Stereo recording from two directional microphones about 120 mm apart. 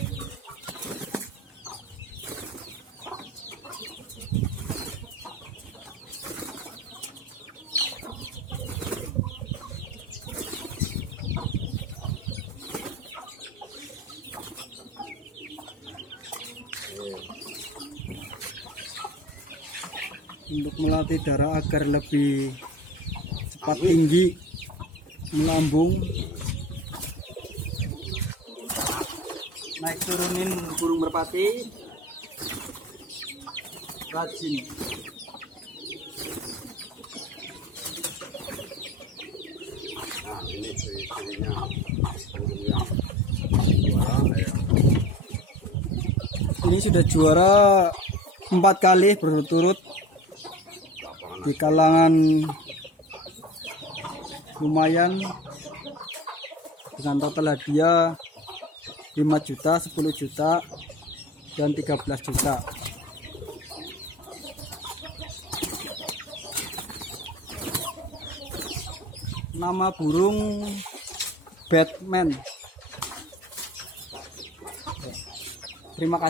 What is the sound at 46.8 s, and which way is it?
Speech, 50° left (ahead or behind).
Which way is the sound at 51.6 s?
75° left (ahead or behind).